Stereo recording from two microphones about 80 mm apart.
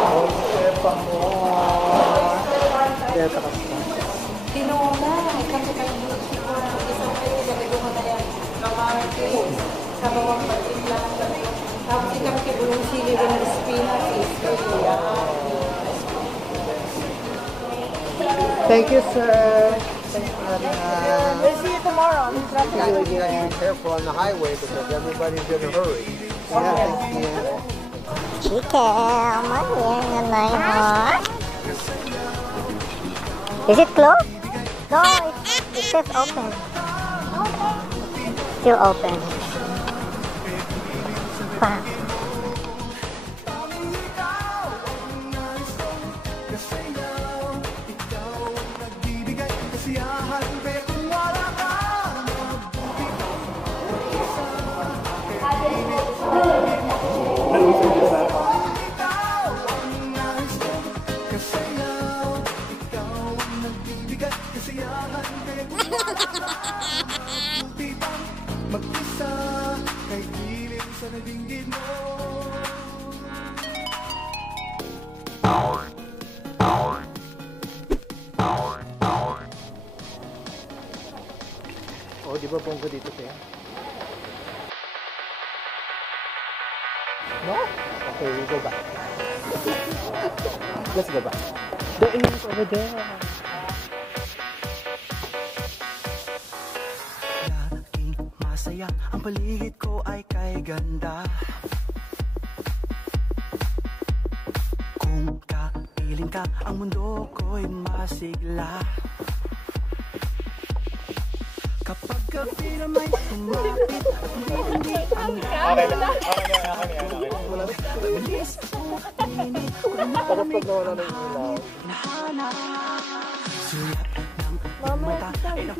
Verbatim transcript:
Delta kasi na. Tinola, kasi kayo buti ko na isang kayo sa gagawin na yan. Kamarte, sa bawang batin lang. Tapos ikam kibulong sili rin ng spinach. Thank you, sir. Thank you very much. We'll see you tomorrow. You gotta be careful on the highway because everybody's in a hurry. Yeah, thank you. Chicken, is it closed? No, it, it says open. Still open. Wow. Oh, di ba bongga dito kaya? No? Okay, we go back. Let's go back. There is over there. Laging masaya, ang paligid ko ay kay ganda. Kung kapiling ka, ang mundo ko'y masigla. Kapag gabi na may sumapit, hindi ang okay na, okay na, okay na, bilis mo katingin ko na may nahanap. Sulat ng mata ay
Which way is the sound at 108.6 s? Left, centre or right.
Centre.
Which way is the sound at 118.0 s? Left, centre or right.
Centre.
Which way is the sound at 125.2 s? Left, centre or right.
Centre.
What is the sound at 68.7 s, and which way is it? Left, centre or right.
Music, centre.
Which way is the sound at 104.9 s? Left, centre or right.
Centre.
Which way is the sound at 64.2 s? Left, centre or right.
Centre.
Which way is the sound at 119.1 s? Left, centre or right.
Centre.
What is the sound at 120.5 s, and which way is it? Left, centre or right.
Speech, centre.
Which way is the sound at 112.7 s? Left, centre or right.
Centre.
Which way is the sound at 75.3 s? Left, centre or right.
Centre.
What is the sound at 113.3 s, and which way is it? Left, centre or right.
Speech, centre.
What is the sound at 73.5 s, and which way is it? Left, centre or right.
Music, centre.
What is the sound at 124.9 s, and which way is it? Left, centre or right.
Music, centre.